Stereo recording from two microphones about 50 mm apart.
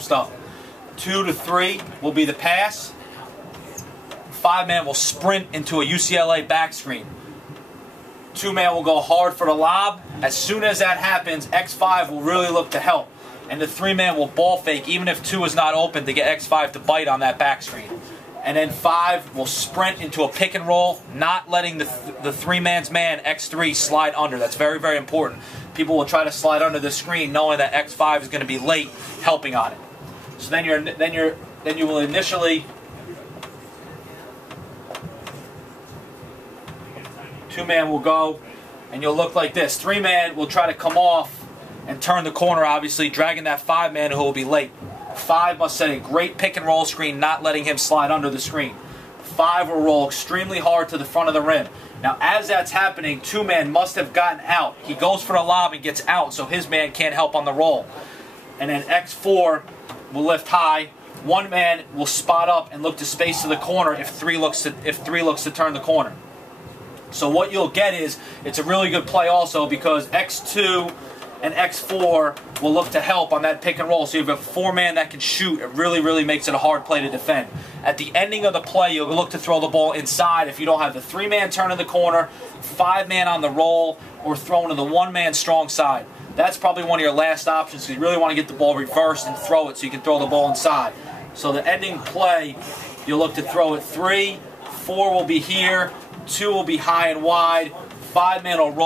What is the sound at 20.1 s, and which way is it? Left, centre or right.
Speech, centre.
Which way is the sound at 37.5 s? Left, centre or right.
Centre.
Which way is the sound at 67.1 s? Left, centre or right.
Centre.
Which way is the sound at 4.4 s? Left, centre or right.
Centre.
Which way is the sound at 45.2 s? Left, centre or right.
Centre.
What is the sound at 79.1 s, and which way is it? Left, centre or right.
Speech, centre.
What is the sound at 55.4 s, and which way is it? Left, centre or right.
Speech, centre.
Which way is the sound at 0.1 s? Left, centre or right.
Centre.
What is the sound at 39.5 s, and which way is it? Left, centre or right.
Speech, centre.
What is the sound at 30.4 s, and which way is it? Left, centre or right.
Speech, centre.